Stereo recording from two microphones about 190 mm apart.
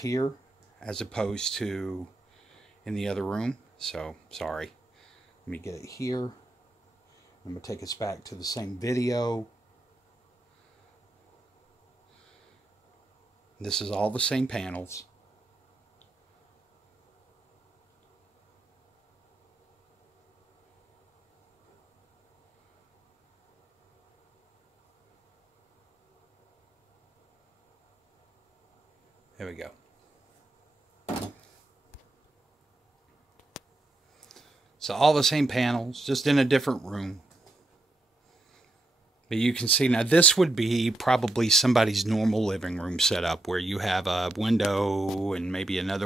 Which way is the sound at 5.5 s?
15° left (ahead or behind).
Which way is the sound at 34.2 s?
Centre (ahead or behind).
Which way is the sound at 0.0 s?
20° left (ahead or behind).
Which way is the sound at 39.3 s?
5° left (ahead or behind).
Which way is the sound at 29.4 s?
Centre (ahead or behind).